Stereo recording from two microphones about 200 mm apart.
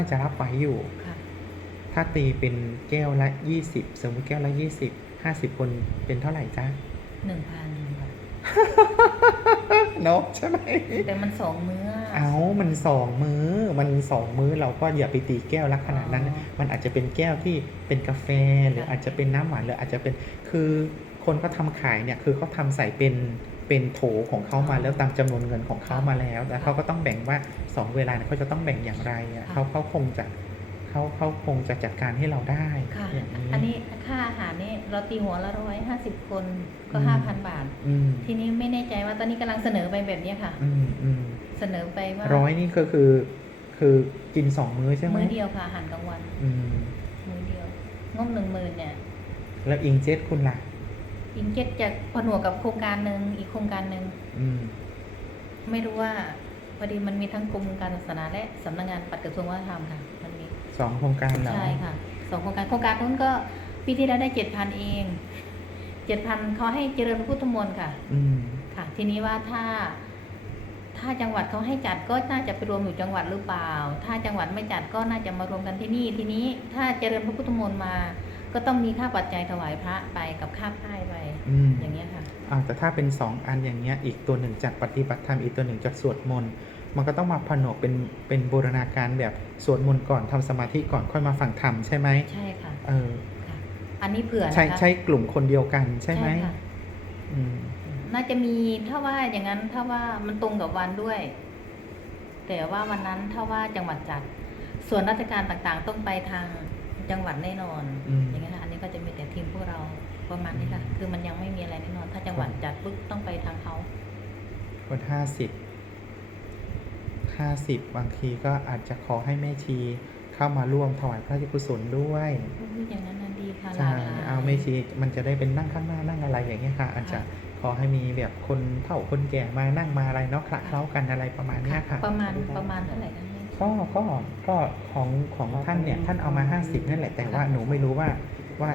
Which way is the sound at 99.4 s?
20° left (ahead or behind).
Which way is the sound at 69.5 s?
20° left (ahead or behind).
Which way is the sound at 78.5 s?
20° left (ahead or behind).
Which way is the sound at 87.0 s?
10° right (ahead or behind).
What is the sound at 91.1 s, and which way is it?
Speech, 15° right (ahead or behind).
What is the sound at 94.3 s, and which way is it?
A woman's voice, 25° left (ahead or behind).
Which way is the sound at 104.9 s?
20° left (ahead or behind).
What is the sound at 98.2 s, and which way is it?
A woman's voice, 5° right (ahead or behind).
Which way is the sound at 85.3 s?
10° right (ahead or behind).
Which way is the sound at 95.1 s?
10° right (ahead or behind).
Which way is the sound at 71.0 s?
25° left (ahead or behind).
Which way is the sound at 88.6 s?
10° right (ahead or behind).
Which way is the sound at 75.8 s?
5° right (ahead or behind).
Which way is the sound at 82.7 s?
10° right (ahead or behind).